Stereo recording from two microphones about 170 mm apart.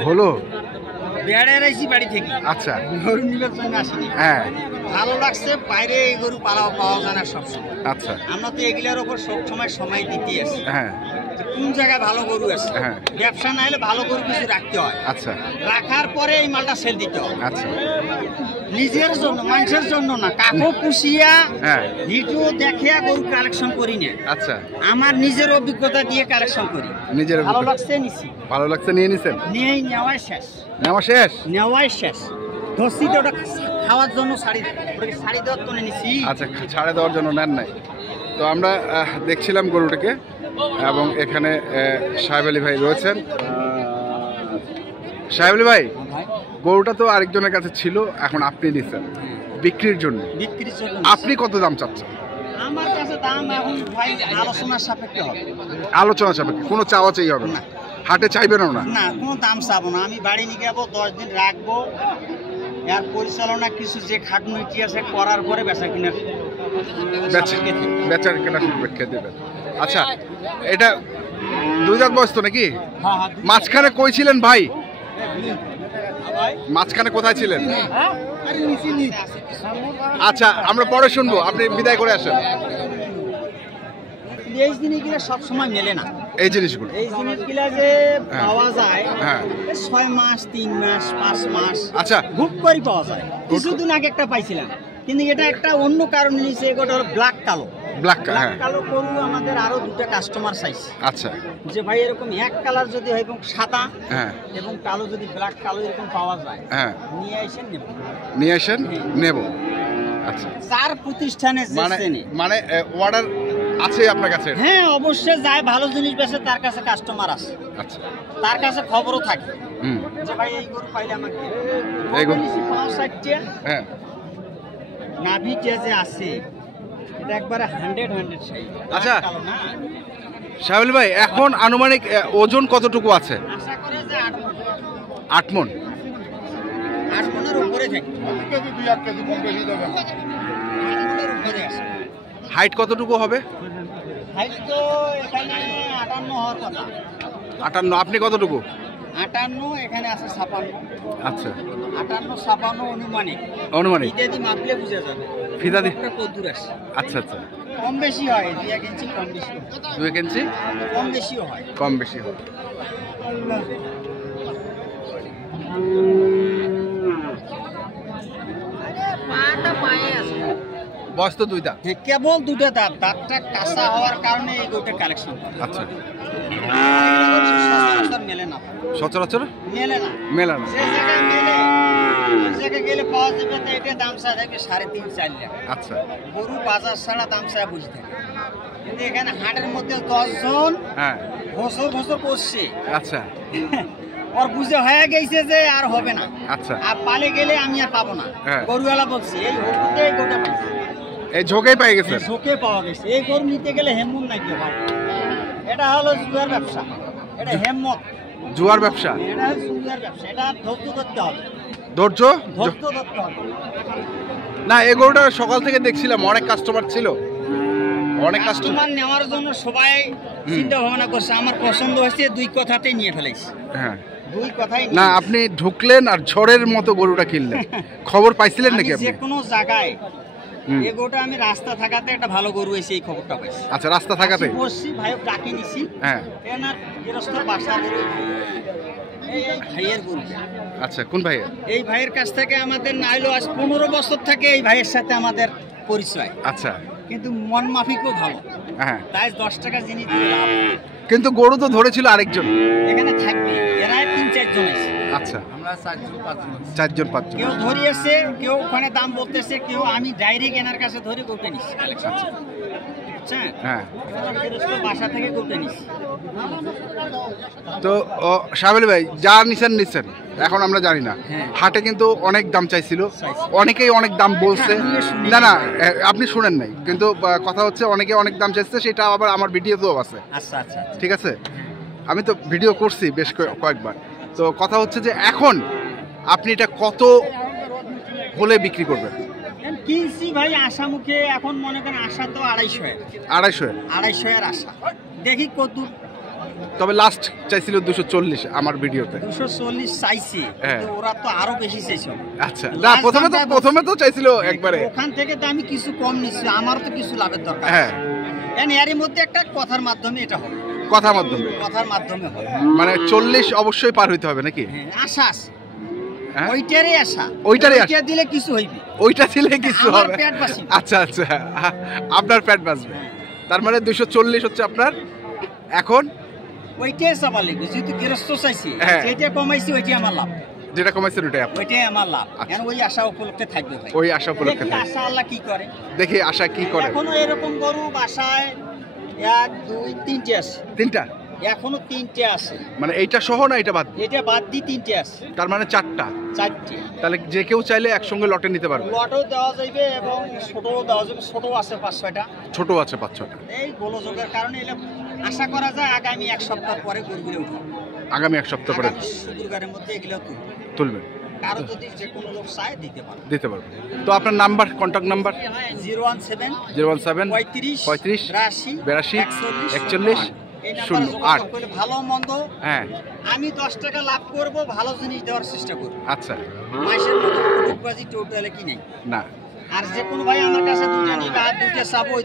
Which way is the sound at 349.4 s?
45° left (ahead or behind).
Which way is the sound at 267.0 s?
20° right (ahead or behind).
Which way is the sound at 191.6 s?
45° left (ahead or behind).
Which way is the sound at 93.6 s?
45° right (ahead or behind).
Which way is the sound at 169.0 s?
20° left (ahead or behind).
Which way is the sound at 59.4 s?
55° left (ahead or behind).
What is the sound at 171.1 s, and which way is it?
Speech, 5° left (ahead or behind).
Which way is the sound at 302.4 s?
5° left (ahead or behind).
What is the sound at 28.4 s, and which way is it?
A man's voice, 5° left (ahead or behind).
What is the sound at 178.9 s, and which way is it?
Speech, 5° left (ahead or behind).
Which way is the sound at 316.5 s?
55° left (ahead or behind).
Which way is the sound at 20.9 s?
55° left (ahead or behind).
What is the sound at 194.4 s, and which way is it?
A man's voice, 50° left (ahead or behind).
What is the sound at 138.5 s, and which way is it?
Speech, 90° left.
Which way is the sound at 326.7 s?
55° left (ahead or behind).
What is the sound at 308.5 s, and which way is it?
A man's voice, 45° left (ahead or behind).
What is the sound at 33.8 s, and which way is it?
Speech, 30° right (ahead or behind).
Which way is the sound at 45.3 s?
10° left (ahead or behind).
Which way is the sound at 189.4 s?
50° left (ahead or behind).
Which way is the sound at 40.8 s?
5° left (ahead or behind).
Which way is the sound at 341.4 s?
50° left (ahead or behind).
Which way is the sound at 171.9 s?
90° left.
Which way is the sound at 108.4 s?
Centre (ahead or behind).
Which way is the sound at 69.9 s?
Centre (ahead or behind).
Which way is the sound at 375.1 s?
55° left (ahead or behind).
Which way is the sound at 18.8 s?
45° left (ahead or behind).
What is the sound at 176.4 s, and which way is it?
Cattle, 35° left (ahead or behind).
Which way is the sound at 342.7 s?
Centre (ahead or behind).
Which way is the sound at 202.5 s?
35° right (ahead or behind).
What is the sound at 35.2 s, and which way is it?
Speech, 25° left (ahead or behind).